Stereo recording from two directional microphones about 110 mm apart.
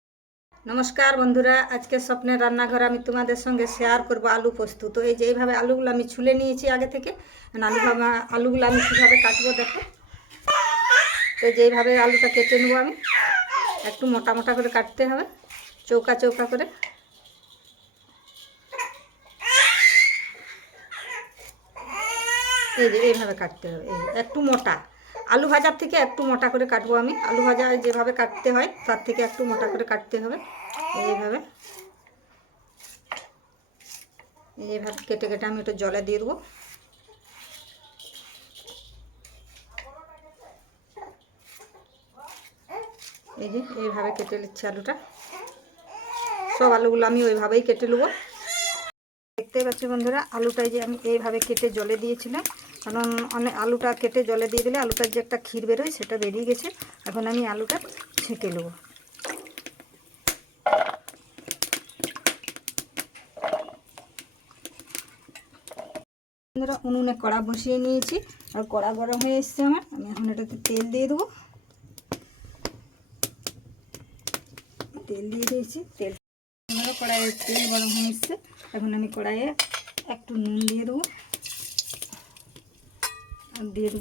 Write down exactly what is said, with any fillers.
नमस्कार बंधुरा आज के स्वप्नेर रान्नाघर आमी तुम्हादेर संगे शेयर करब आलू पोस्तो। तो ये जेइभाবে आलूगुलो आमी छुले निয়েছি आगे থেকে आलू आलूगुलो आमी কিভাবে কাটবো देखो। तो যেইভাবে आलूटा केटे নেব आमी একটু মোটা মোটা করে কাটতে হবে চৌকা চৌকা করে। এই যে এইভাবে কাটতে হবে, এই একটু মোটা आलू भाजार থেকে একটু মোটা করে কাটবো আমি। आलू भाजा যেভাবে কাটতে হয় তার থেকে একটু মোটা করে কাটতে হবে। এইভাবে এইভাবে কেটে কেটে আমি একটু জলে দিয়ে দেবো। এই যে এইভাবে কেটে নিচ্ছি আলুটা, সব আলুগুলো আমি ওইভাবেই কেটে নেবো। দেখতে পাচ্ছি বন্ধুরা আলুটা যে আমি এইভাবে কেটে জলে দিয়েছিলাম, কারণ অনেক আলুটা কেটে জলে দিয়ে দিলে আলুটার যে একটা ক্ষীর বেরোয় সেটা বেরিয়ে গেছে। এখন আমি আলুটা ছেঁকে নেব। বন্ধুরা উনুনে কড়া বসিয়ে নিয়েছি আর কড়া গরম হয়ে এসছে আমার। আমি এখন এটাতে তেল দিয়ে দেবো। তেল দিয়ে দিয়েছি, তেল কড়াইয়ে তেল গরম হয়ে এসছে। এখন আমি কড়াইয়ে একটু নুন দিয়ে দেবো আর দিয়ে দেবো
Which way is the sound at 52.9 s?
15° right (ahead or behind).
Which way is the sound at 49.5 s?
25° right (ahead or behind).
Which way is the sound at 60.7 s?
Centre (ahead or behind).